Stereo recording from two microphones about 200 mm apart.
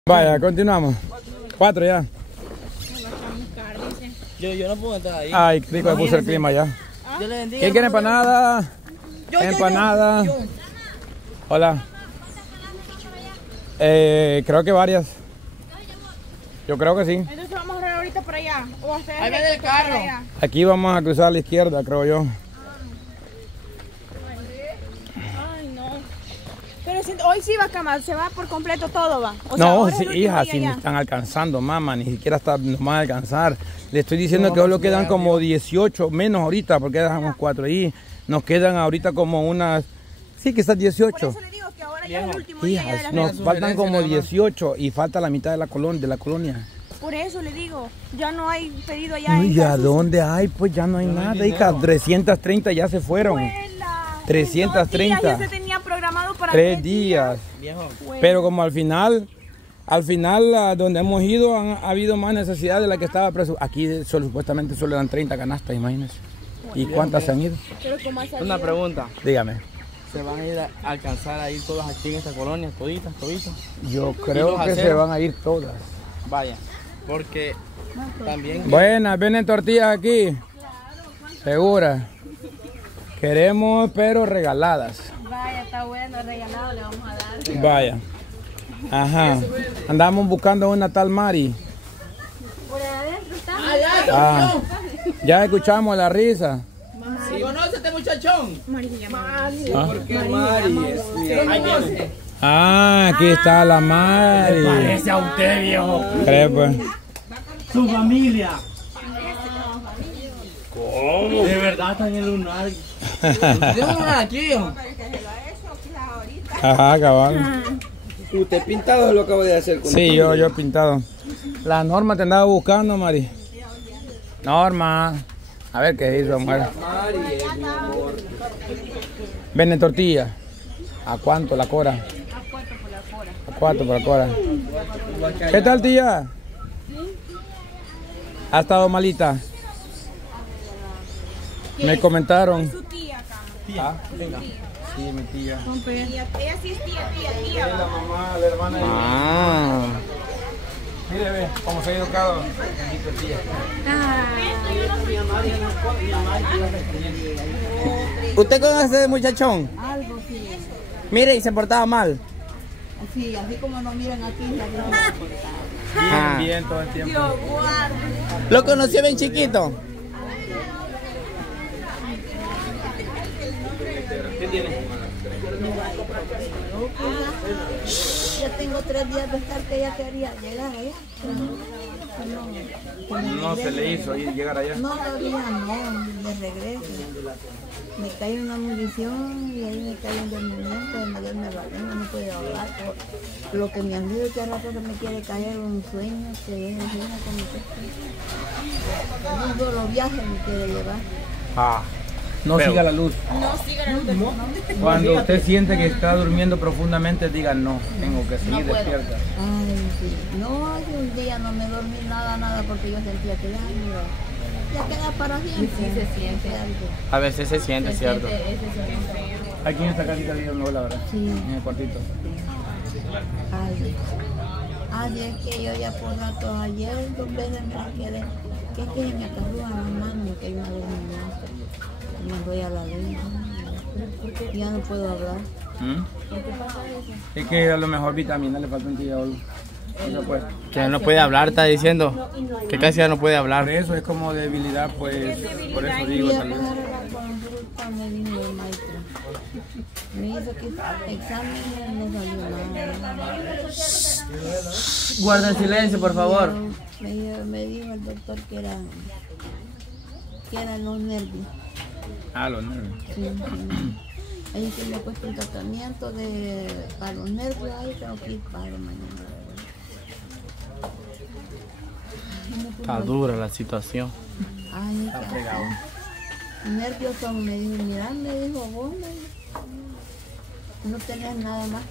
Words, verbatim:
Vaya, continuamos. Cuatro ya. Yo, yo no puedo estar ahí. Ay, rico, me puse el clima ya. ¿Quién quiere empanada? Yo, empanada. Yo, yo, yo. Hola. Eh, creo que varias. Yo creo que sí. Entonces vamos a correr ahorita por allá. O hacer ahí viene el carro. Aquí vamos a cruzar a la izquierda, creo yo. Ay, no. Pero si, hoy sí va a cambiar, se va por completo todo, va. O no, sea, sí, hija, si me están alcanzando, mamá, ni siquiera está, nos van a alcanzar. Le estoy diciendo no, que solo quedan como dieciocho, menos ahorita, porque dejamos cuatro ahí. Nos quedan ahorita como unas, sí, quizás dieciocho. Por eso le digo que ahora ya es el último día de la nos faltan como dieciocho y falta la mitad de la colonia, de la colonia. Por eso le digo, ya no hay pedido allá. ¿Y a dónde hay? Pues ya no hay no nada, hay hija. trescientos treinta ya se fueron. Fuela, trescientos treinta. Ya se tenía programado para tres, tres días. días. Pero como al final, al final a donde hemos ido han ha habido más necesidad de la que estaba preso. Aquí solo, supuestamente solo eran treinta canastas, imagínense. ¿Y cuántas se han ido? Una pregunta. Dígame. ¿Se van a ir a alcanzar a ir todas aquí en esta colonia? Toditas, toditas. Yo creo que se van a ir todas. Vaya, porque también... Buenas, vienen tortillas aquí. Claro. Segura. Queremos, pero regaladas. Vaya, está bueno, regalado le vamos a dar. Vaya. Ajá. Andamos buscando una tal Mari. Por adentro está. Ah, ya escuchamos la risa. ¿Sí conoce este muchachón? Mari se llama. Mari. ¿Ah? ¿Por qué Mari? Es, ah, aquí está la Mari. ¿Qué parece a usted, viejo? ¿Cree, pues? Su familia. ¿Cómo? De verdad está en el lunar. ¿Tiene un lunar aquí, viejo? Ajá, cabal. ¿Usted pintado lo acabo de hacer? Con sí, yo, yo he pintado. La Norma te andaba buscando, Mari. Norma. A ver qué hizo, mujer. Vende tortilla. ¿A cuánto la cora? A cuatro por la cora. A cuatro por la cora. ¿Qué tal, tía? ¿Ha estado malita? Me comentaron. ¿Es su tía acá? ¿Ah? Sí, mi tía. Ella sí es tía, tía, tía. Es la mamá, la hermana de ah. Mire, ve, cómo se ha educado. ¿Usted conoce a ese muchachón? Algo, sí. Mire, y se portaba mal. Sí, así como nos miran aquí, no se portaba. Bien, ah. bien, todo el tiempo. Dios, ¿lo conoció bien chiquito? ¿Qué tiene? Ya tengo tres días de estar que ella quería llegar allá. No, no, no se le hizo ir llegar allá. No, todavía no, de regreso. Me cae una munición y ahí me cae un desmimiento, me duele la lengua, no puedo hablar. Lo que me han dicho es que a rato me quiere caer un sueño, que viene así, como que un solo viaje me quiere llevar. Ah. No pero, siga la luz. No siga la luz. No. Cuando usted siente que está durmiendo profundamente, diga no, tengo que seguir no despierta. Ay, sí. No, un día no me dormí nada, nada, porque yo sentía que ya, mira, ya queda para siempre. Sí, se siente algo. A veces se siente, se ¿cierto? Siente, se siente. Aquí en esta casita vive mi abuela, ¿verdad? Sí. En el cuartito. Sí. Ay, ay, es que yo ya por rato ayer, dos veces me quedé, que es que me acarró a la mano, que yo no dormí nada. Me voy a la ley. Ya no puedo hablar. ¿Mm? ¿Qué pasa eso? Es que a lo mejor vitamina le falta un día o algo. No puede. Que no puede hablar, está diciendo. No, no, no, que casi ya no puede hablar. Por eso es como debilidad, pues. Debilidad. Por eso digo tal vez. Me vino el maestro. Me hizo que examen no salió nada. Guarda el silencio, por favor. Me, me dijo el doctor que era que eran los nervios. Ah, los nervios. Sí, sí. Ahí que me he puesto un tratamiento de, para los nervios, ahí tengo que ir para mañana. Está dura la situación. Ay, está fregado. Nervios son, me dijo, mira, me dijo, vos me dijo, no tenés nada más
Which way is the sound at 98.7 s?
55° right (ahead or behind).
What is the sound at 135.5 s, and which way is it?
Speech, 15° left (ahead or behind).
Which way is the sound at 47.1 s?
5° right (ahead or behind).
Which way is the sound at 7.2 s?
10° left (ahead or behind).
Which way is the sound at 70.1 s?
20° right (ahead or behind).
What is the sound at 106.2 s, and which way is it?
Speech, 35° left (ahead or behind).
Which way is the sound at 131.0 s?
25° left (ahead or behind).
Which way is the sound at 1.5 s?
25° left (ahead or behind).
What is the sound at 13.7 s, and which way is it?
Speech, 5° right (ahead or behind).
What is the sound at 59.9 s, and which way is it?
Speech, 25° left (ahead or behind).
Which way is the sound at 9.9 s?
20° right (ahead or behind).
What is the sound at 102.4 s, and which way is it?
Speech, 45° left (ahead or behind).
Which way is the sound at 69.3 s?
15° left (ahead or behind).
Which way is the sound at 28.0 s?
10° right (ahead or behind).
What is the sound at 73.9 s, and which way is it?
Speech, 20° left (ahead or behind).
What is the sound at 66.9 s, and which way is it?
Speech, 20° left (ahead or behind).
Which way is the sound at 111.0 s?
45° left (ahead or behind).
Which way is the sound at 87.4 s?
30° left (ahead or behind).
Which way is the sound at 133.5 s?
15° left (ahead or behind).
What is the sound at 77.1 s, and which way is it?
Speech, 50° left (ahead or behind).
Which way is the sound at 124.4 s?
5° right (ahead or behind).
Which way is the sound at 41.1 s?
15° right (ahead or behind).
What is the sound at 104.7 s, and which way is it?
Speech, 10° left (ahead or behind).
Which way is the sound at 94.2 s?
20° left (ahead or behind).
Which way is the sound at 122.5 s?
30° left (ahead or behind).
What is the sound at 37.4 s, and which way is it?
Speech, 5° left (ahead or behind).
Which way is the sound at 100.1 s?
20° right (ahead or behind).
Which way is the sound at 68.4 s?
10° left (ahead or behind).